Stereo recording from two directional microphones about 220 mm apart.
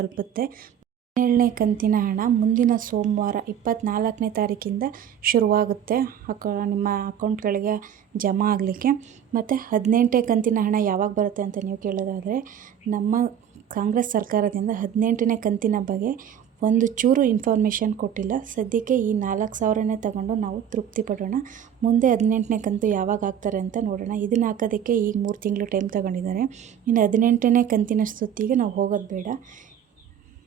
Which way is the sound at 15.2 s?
40° right (ahead or behind).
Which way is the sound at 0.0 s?
40° right (ahead or behind).